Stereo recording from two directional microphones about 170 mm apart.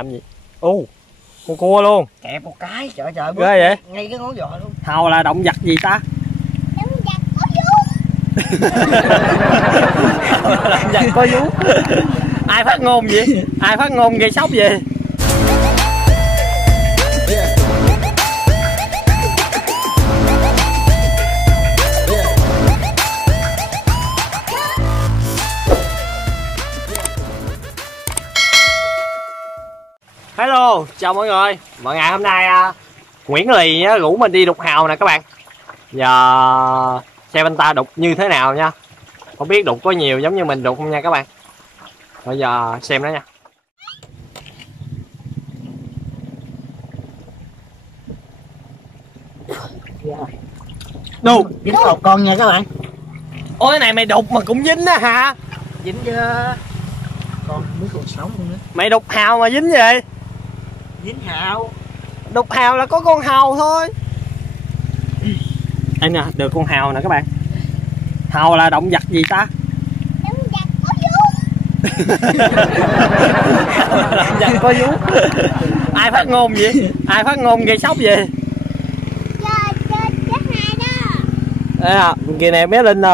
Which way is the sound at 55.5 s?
Centre (ahead or behind).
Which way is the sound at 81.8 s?
15° right (ahead or behind).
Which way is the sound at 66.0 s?
10° right (ahead or behind).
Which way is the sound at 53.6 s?
5° right (ahead or behind).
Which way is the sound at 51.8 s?
20° left (ahead or behind).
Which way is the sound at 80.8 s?
10° right (ahead or behind).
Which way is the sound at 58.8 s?
5° left (ahead or behind).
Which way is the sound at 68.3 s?
10° right (ahead or behind).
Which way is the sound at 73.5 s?
Centre (ahead or behind).